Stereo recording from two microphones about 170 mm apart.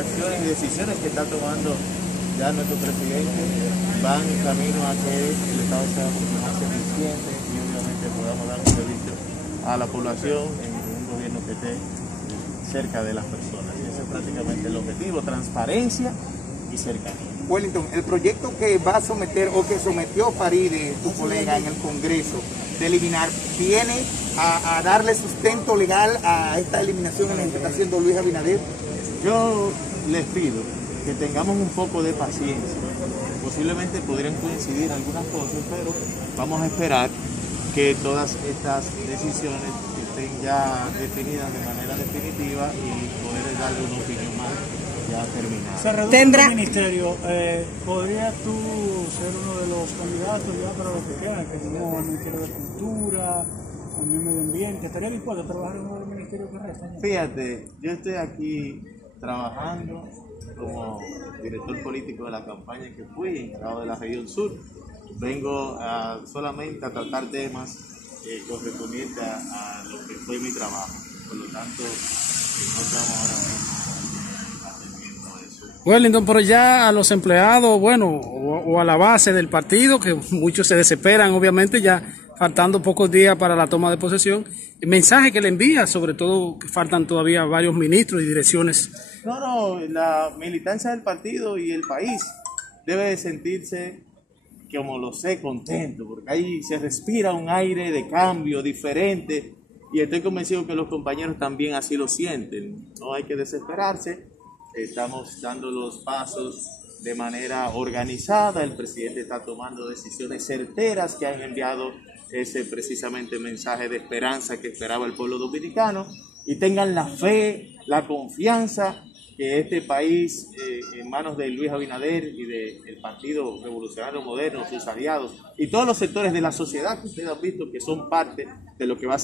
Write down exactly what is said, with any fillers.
y decisiones que está tomando ya nuestro presidente van camino a que el Estado sea mucho más eficiente y obviamente podamos dar un servicio a la población en un gobierno que esté cerca de las personas. Y ese es prácticamente el objetivo, transparencia y cercanía. Wellington, el proyecto que va a someter o que sometió Faride, tu colega, en el Congreso de eliminar, viene a, a darle sustento legal a esta eliminación en la que está haciendo Luis Abinader. Yo les pido que tengamos un poco de paciencia. Posiblemente podrían coincidir algunas cosas, pero vamos a esperar que todas estas decisiones estén ya definidas de manera definitiva y poder darle una opinión más ya terminada. Se reduce el ministerio. Eh, ¿Podrías tú ser uno de los candidatos ya para lo que queda? Que como el Ministerio de Cultura, con el Medio Ambiente. ¿Estaría dispuesto a trabajar en uno de los ministerios que restan? Fíjate, yo estoy aquí trabajando como director político de la campaña que fui, encargado de la región sur. Vengo a, solamente a tratar temas eh, correspondientes a, a lo que fue mi trabajo. Por lo tanto, no estamos ahora mismo atendiendo eso. Wellington, pero ya a los empleados, bueno, o, o a la base del partido, que muchos se desesperan, obviamente, ya faltando pocos días para la toma de posesión, el mensaje que le envía, sobre todo que faltan todavía varios ministros y direcciones. No, no, la militancia del partido y el país debe de sentirse, como lo sé, contento, porque ahí se respira un aire de cambio diferente y estoy convencido que los compañeros también así lo sienten. No hay que desesperarse, estamos dando los pasos de manera organizada, el presidente está tomando decisiones certeras que han enviado ese precisamente mensaje de esperanza que esperaba el pueblo dominicano, y tengan la fe, la confianza que este país eh, en manos de Luis Abinader y del Partido Revolucionario Moderno, sus aliados y todos los sectores de la sociedad que ustedes han visto que son parte de lo que va a ser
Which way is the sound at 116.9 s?
10° right (ahead or behind).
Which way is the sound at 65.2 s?
5° right (ahead or behind).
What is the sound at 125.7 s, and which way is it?
Speech, 10° right (ahead or behind).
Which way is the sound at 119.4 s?
Centre (ahead or behind).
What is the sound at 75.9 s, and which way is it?
Speech, 25° left (ahead or behind).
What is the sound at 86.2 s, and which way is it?
Speech, 15° left (ahead or behind).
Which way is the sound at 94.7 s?
5° right (ahead or behind).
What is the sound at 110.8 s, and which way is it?
Speech, 10° right (ahead or behind).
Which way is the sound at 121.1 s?
5° right (ahead or behind).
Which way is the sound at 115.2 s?
5° right (ahead or behind).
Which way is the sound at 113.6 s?
Centre (ahead or behind).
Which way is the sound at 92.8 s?
5° right (ahead or behind).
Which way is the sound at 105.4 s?
10° right (ahead or behind).